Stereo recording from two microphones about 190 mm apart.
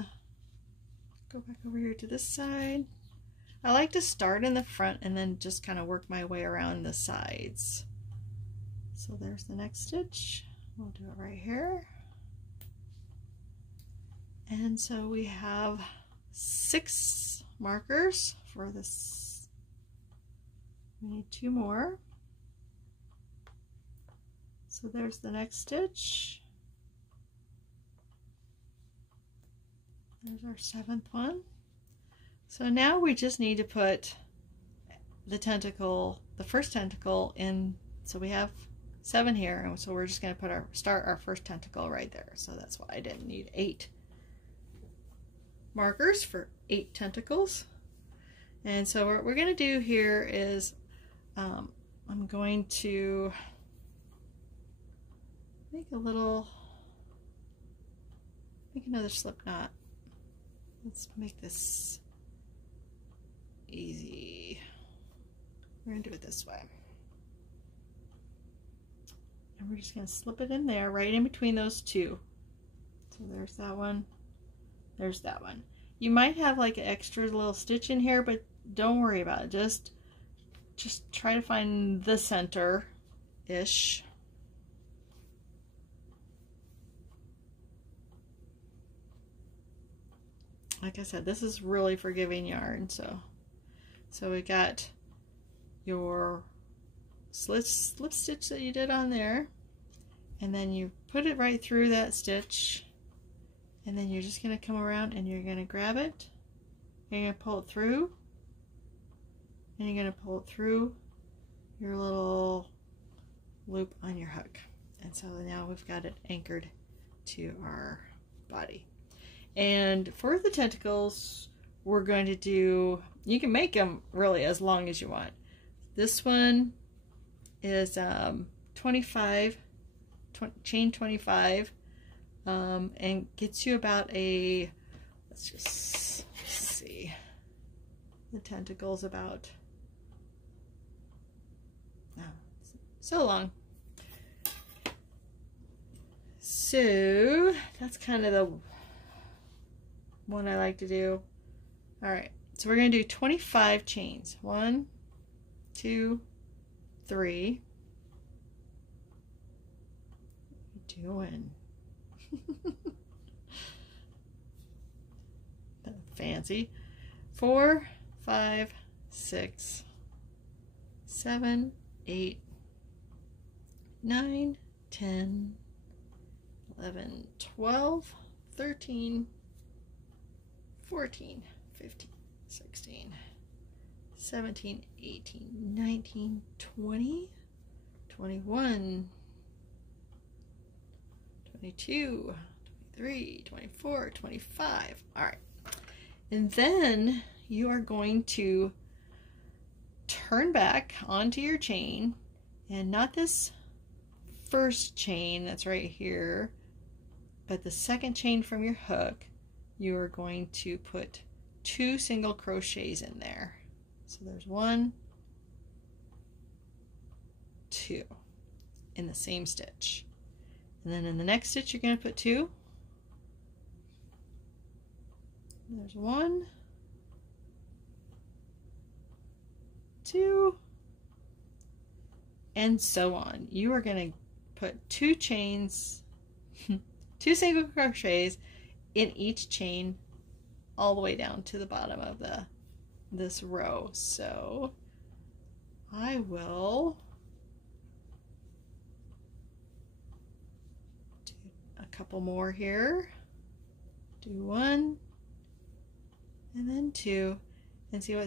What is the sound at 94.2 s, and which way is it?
Speech, 40° left (ahead or behind).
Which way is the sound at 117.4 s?
50° left (ahead or behind).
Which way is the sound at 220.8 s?
40° left (ahead or behind).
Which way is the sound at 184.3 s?
50° left (ahead or behind).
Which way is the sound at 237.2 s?
40° left (ahead or behind).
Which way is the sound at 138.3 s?
35° left (ahead or behind).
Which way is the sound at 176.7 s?
45° left (ahead or behind).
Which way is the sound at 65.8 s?
40° left (ahead or behind).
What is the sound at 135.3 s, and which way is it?
Snake, 35° left (ahead or behind).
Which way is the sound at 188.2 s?
50° left (ahead or behind).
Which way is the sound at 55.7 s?
40° left (ahead or behind).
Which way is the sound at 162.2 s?
50° left (ahead or behind).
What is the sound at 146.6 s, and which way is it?
Speech, 45° left (ahead or behind).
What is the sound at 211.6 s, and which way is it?
Speech, 35° left (ahead or behind).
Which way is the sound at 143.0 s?
40° left (ahead or behind).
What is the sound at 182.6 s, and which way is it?
Speech, 50° left (ahead or behind).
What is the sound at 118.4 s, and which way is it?
Speech, 45° left (ahead or behind).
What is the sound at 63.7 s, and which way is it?
Speech, 40° left (ahead or behind).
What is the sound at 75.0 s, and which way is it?
Speech, 30° left (ahead or behind).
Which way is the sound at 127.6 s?
45° left (ahead or behind).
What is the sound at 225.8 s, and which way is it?
Speech, 40° left (ahead or behind).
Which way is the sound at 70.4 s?
35° left (ahead or behind).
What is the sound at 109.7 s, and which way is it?
Speech, 35° left (ahead or behind).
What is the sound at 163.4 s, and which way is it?
Gasp, 40° left (ahead or behind).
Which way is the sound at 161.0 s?
45° left (ahead or behind).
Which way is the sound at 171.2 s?
45° left (ahead or behind).